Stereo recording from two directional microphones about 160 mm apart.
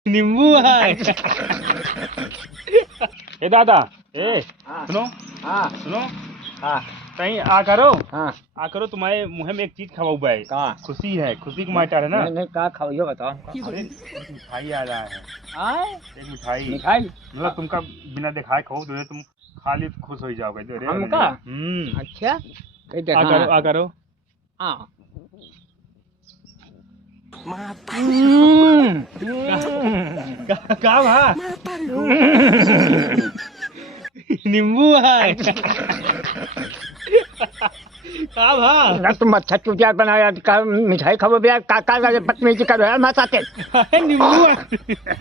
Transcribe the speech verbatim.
नींबू है। ए दादा ए सुनो हाँ सुनो हाँ कहीं आ करो हाँ आ करो तुम्हारे मुँह में एक चीज खवाऊ है का खुशी है खुशी का माटर है ना नहीं का खाओ बताओ। अरे मिठाई आ रहा है आए एक मिठाई मिठाई मतलब तुमका बिना दिखाए खाओ तो तुम खाली खुश हो जाओगे हमका। हम्म अच्छा आ करो आ करो हाँ क्या भा नींबू है का भा ना तुम अच्छा चुटिया बनाया मिठाई खाओ का का बदतमीजी करो यार मत आते नींबू है।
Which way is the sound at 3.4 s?
40° right (ahead or behind).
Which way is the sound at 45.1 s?
90° right.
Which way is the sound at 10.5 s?
20° right (ahead or behind).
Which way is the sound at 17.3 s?
20° right (ahead or behind).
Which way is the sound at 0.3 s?
45° right (ahead or behind).